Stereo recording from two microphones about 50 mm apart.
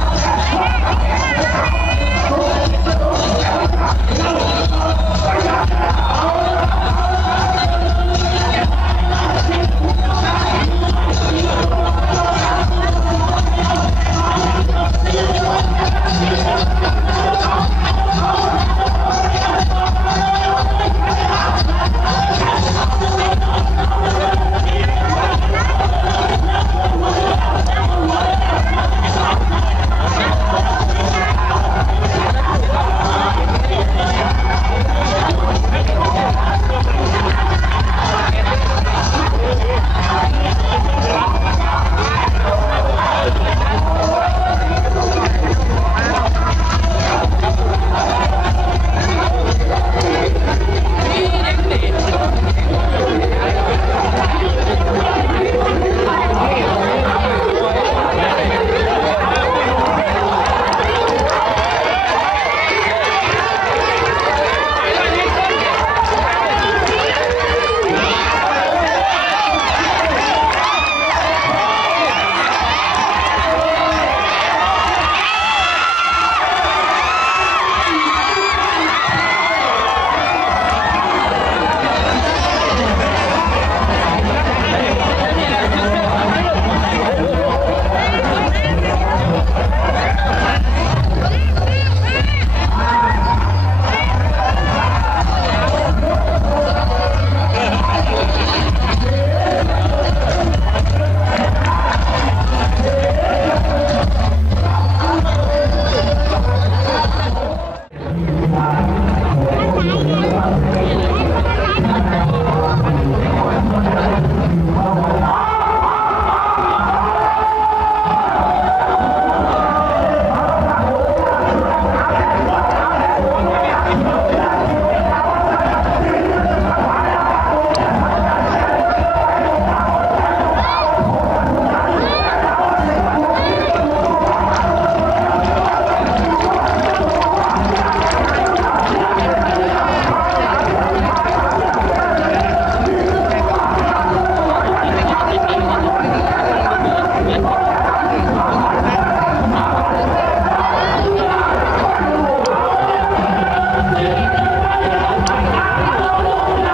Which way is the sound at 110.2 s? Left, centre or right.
Right.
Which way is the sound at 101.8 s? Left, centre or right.
Left.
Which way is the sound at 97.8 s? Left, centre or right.
Left.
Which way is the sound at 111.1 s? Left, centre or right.
Right.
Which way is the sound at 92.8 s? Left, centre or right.
Left.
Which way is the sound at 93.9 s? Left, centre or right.
Left.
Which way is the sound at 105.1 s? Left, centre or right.
Left.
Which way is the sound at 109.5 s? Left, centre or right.
Right.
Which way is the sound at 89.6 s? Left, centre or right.
Left.